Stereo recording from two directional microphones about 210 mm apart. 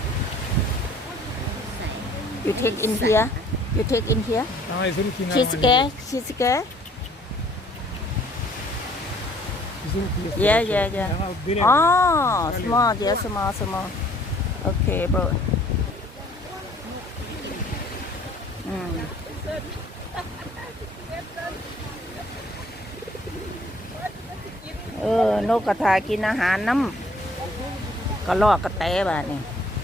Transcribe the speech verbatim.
You take in here. You take in here. Ah, he's looking at. She's scared. She's scared. Yeah, yeah, yeah. Oh, small. Yeah, small, small. Okay, bro. Mm.เออนกกระทากินอาหารน้ำกระรอกกระแตบ้านี่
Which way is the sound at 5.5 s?
20° left (ahead or behind).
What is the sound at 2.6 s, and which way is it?
Speech, 10° left (ahead or behind).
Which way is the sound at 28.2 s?
Centre (ahead or behind).